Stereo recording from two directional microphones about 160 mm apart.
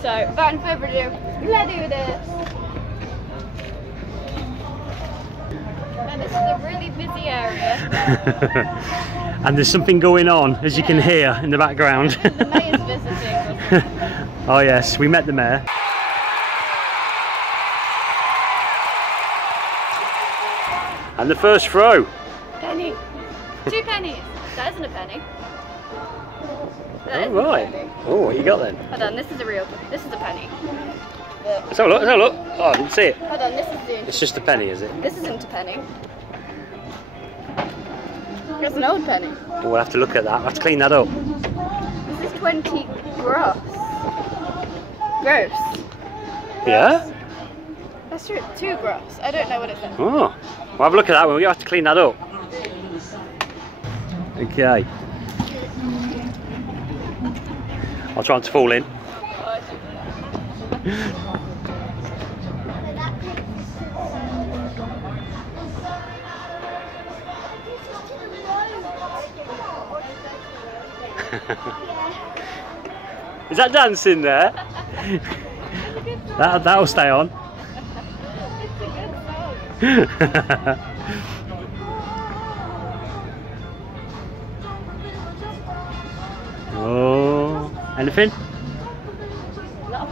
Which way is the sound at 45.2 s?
10° left (ahead or behind).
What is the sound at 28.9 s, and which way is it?
Speech, 5° left (ahead or behind).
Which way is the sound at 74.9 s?
15° right (ahead or behind).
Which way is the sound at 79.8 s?
10° right (ahead or behind).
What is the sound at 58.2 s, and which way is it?
Speech, 10° left (ahead or behind).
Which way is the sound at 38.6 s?
20° left (ahead or behind).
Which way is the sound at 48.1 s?
10° left (ahead or behind).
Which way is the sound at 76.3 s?
15° right (ahead or behind).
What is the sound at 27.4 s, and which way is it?
Speech, 10° right (ahead or behind).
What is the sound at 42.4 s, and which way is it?
A woman's voice, 15° left (ahead or behind).